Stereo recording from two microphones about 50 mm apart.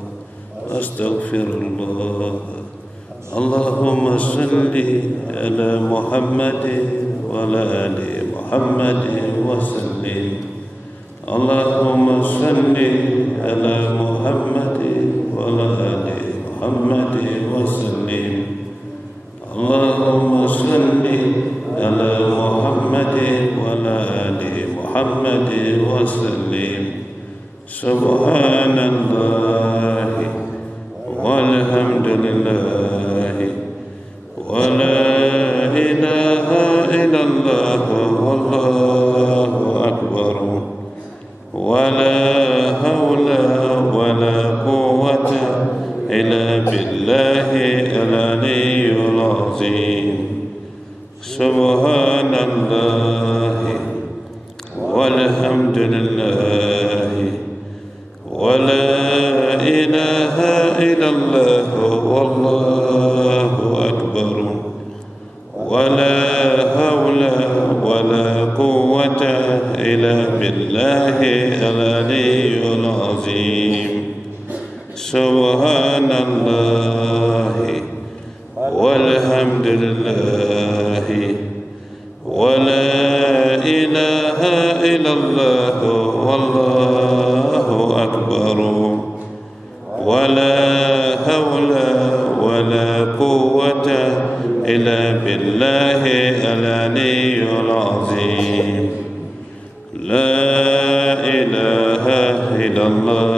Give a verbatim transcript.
أستغفر الله. اللهم صل على محمد وعلى آل محمد وسلم. اللهم صل على محمد وعلى آل محمد وسلم. اللهم صل على محمد وعلى آل محمد وسلم. سبحان الله والحمد لله ولا إله إلا الله والله أكبر ولا حول ولا قوة إلا بالله العلي العظيم. سبحان الله والحمد لله ولا إله إلا الله والله أكبر ولا حول ولا قوة إلا بالله العلي العظيم. سبحان الله والحمد لله ولا إله إلا الله والله أكبر ولا حول ولا قوة إلا بالله العلي العظيم. لا إله إلا الله.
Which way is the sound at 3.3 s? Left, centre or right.
Left.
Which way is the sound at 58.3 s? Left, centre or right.
Centre.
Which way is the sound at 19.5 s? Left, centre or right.
Left.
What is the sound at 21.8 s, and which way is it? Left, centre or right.
Mantra, left.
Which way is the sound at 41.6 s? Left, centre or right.
Centre.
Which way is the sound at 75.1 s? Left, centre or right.
Centre.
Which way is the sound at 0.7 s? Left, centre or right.
Left.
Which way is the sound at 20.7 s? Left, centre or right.
Left.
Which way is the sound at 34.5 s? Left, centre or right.
Left.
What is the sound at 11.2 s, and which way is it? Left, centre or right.
Mantra, left.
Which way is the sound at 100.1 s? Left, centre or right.
Centre.